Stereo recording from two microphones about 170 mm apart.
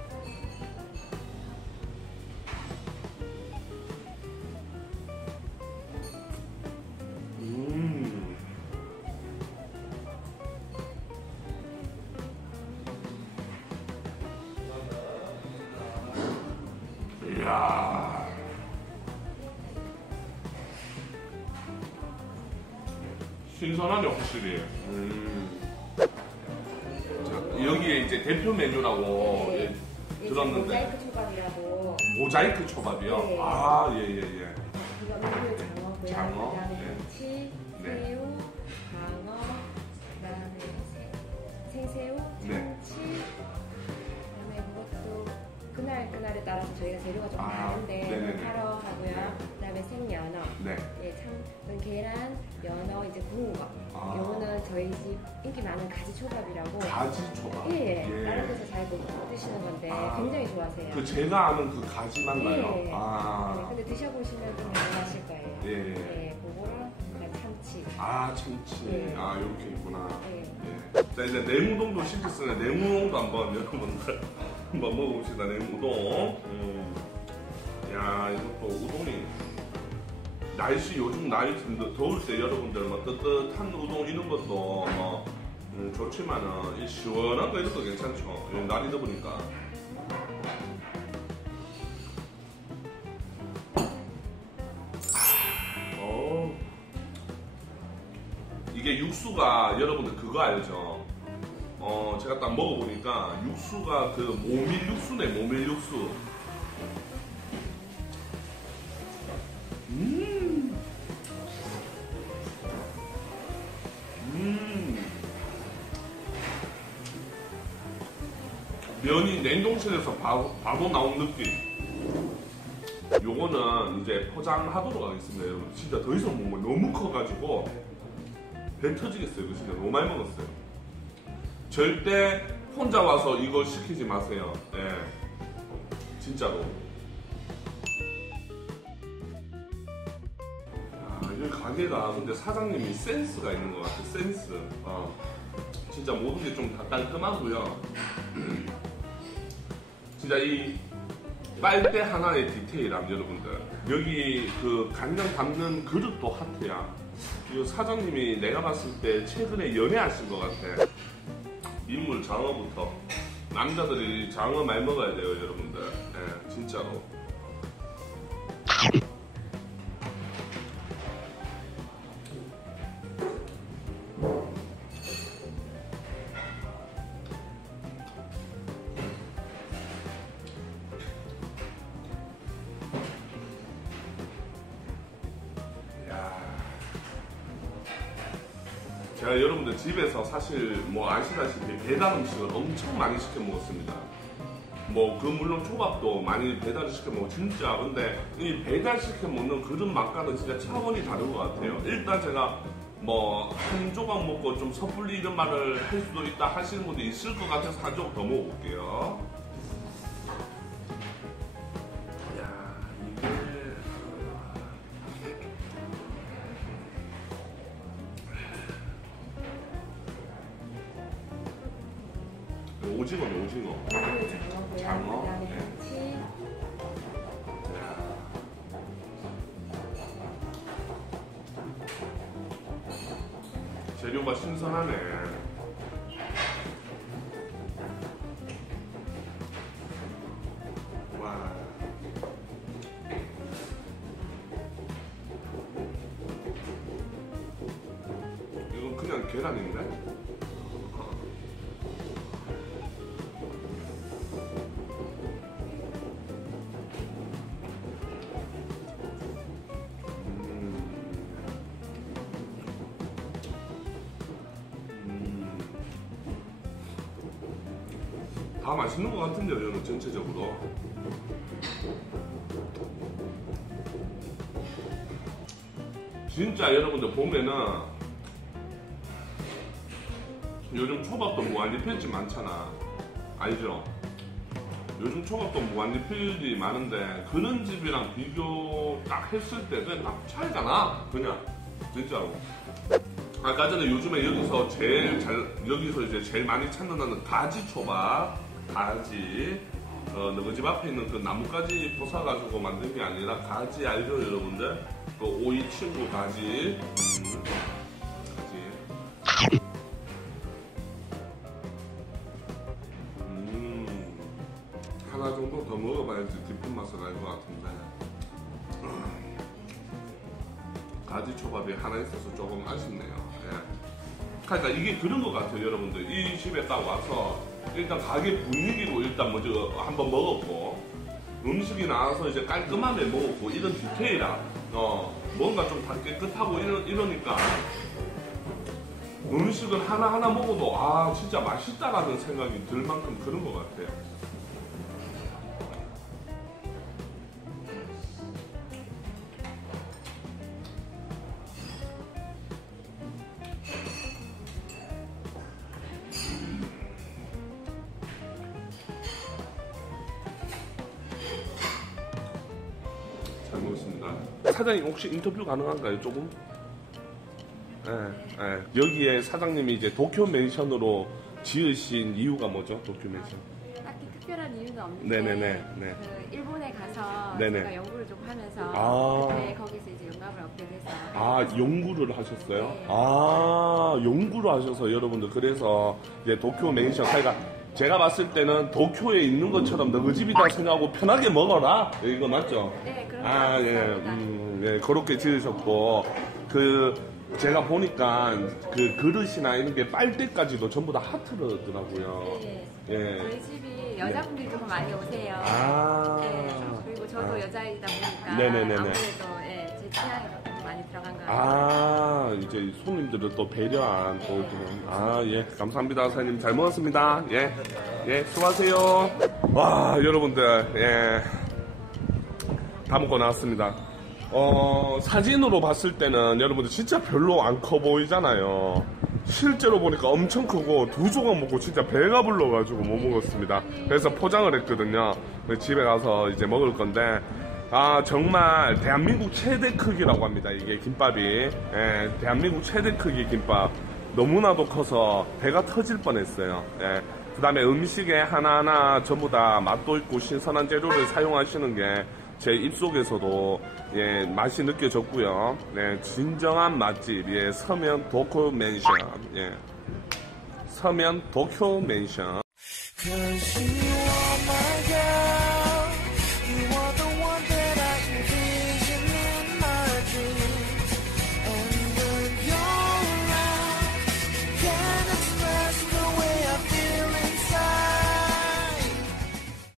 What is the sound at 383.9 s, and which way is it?
A man's voice, 35° right (ahead or behind).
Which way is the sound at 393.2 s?
35° right (ahead or behind).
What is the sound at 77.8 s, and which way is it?
Speech, centre (ahead or behind).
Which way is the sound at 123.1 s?
Centre (ahead or behind).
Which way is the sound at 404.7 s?
Centre (ahead or behind).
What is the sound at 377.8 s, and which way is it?
A man's voice, centre (ahead or behind).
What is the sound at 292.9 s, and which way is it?
Speech, centre (ahead or behind).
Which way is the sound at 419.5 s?
15° right (ahead or behind).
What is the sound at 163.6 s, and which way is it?
A man's voice, centre (ahead or behind).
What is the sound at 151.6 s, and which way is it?
A man's voice, centre (ahead or behind).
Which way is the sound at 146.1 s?
5° right (ahead or behind).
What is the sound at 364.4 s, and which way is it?
A man's voice, 10° right (ahead or behind).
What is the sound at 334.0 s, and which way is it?
Speech, centre (ahead or behind).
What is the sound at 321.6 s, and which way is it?
Speech, centre (ahead or behind).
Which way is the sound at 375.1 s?
55° right (ahead or behind).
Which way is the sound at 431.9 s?
10° right (ahead or behind).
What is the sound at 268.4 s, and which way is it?
Music, centre (ahead or behind).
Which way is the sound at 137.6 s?
Centre (ahead or behind).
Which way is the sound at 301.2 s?
Centre (ahead or behind).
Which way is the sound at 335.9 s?
Centre (ahead or behind).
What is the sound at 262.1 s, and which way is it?
Music, centre (ahead or behind).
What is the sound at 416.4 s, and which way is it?
A man's voice, 20° left (ahead or behind).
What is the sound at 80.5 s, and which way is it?
Speech, centre (ahead or behind).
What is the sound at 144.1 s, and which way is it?
A man's voice, centre (ahead or behind).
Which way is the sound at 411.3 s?
40° right (ahead or behind).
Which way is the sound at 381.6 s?
45° right (ahead or behind).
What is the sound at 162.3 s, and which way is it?
A man's voice, 5° left (ahead or behind).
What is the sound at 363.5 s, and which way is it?
Music, centre (ahead or behind).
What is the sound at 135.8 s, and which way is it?
Music, centre (ahead or behind).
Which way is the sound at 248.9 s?
Centre (ahead or behind).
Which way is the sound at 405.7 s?
50° right (ahead or behind).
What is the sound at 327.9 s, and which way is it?
Speech, centre (ahead or behind).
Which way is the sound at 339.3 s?
Centre (ahead or behind).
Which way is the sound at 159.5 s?
Centre (ahead or behind).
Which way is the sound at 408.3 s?
40° right (ahead or behind).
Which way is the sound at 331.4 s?
Centre (ahead or behind).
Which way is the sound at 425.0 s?
25° right (ahead or behind).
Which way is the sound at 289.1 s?
5° right (ahead or behind).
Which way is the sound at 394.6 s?
25° right (ahead or behind).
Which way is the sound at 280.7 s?
5° right (ahead or behind).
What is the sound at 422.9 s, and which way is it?
Speech, 10° right (ahead or behind).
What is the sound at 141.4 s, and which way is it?
A man's voice, centre (ahead or behind).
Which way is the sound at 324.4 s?
Centre (ahead or behind).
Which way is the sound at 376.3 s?
Centre (ahead or behind).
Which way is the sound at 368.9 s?
20° right (ahead or behind).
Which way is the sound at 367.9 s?
5° right (ahead or behind).